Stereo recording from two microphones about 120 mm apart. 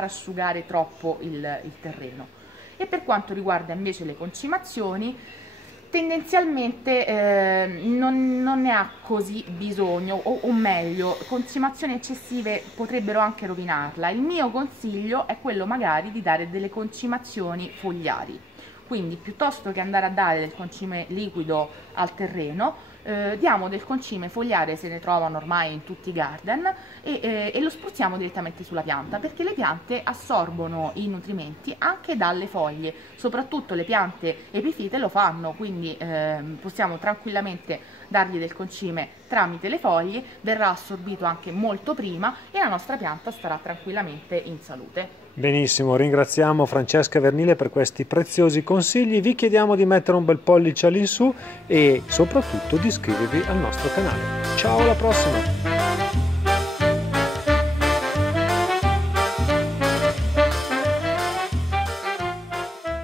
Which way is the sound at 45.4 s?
20° left (ahead or behind).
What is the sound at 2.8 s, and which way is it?
A woman's voice, 25° right (ahead or behind).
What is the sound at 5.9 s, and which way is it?
A woman's voice, 20° right (ahead or behind).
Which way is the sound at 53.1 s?
Centre (ahead or behind).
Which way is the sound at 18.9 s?
25° right (ahead or behind).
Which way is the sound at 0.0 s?
25° right (ahead or behind).